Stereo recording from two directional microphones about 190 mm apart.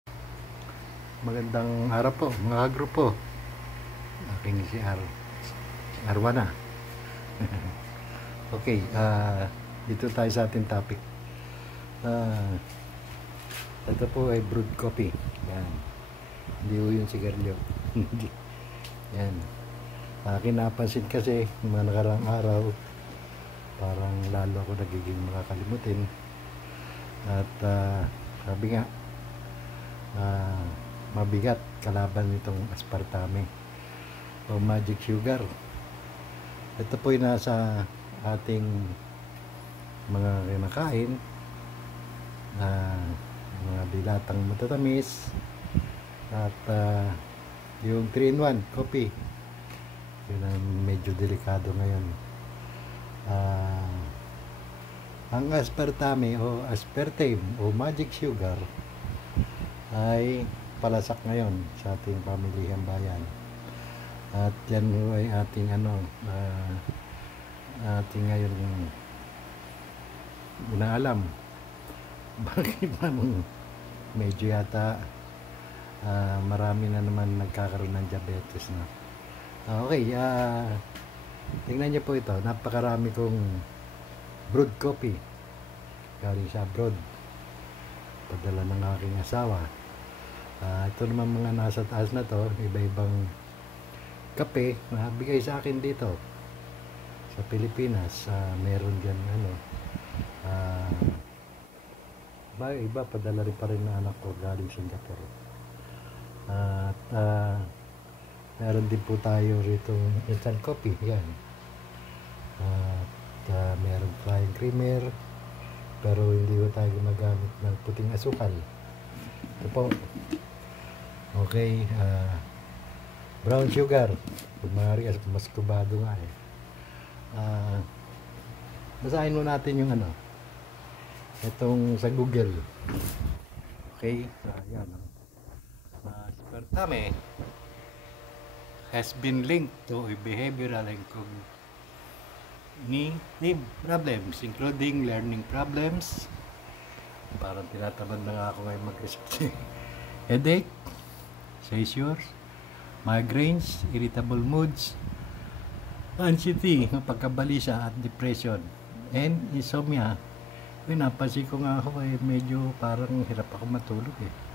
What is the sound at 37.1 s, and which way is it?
Speech, 20° left (ahead or behind).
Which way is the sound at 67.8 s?
10° left (ahead or behind).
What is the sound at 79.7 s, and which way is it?
Speech, 10° left (ahead or behind).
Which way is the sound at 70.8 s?
10° left (ahead or behind).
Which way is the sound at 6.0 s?
5° left (ahead or behind).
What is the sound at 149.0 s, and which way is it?
Speech, 15° left (ahead or behind).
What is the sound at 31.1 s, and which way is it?
Speech, 15° left (ahead or behind).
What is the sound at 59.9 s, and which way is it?
Speech, 20° left (ahead or behind).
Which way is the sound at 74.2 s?
15° left (ahead or behind).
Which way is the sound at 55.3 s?
20° left (ahead or behind).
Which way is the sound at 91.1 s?
10° left (ahead or behind).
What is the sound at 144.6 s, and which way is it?
Speech, 35° left (ahead or behind).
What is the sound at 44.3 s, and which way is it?
Speech, 20° left (ahead or behind).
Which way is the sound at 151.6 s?
15° left (ahead or behind).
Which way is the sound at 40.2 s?
10° left (ahead or behind).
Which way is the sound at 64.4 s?
15° left (ahead or behind).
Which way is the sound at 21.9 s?
20° left (ahead or behind).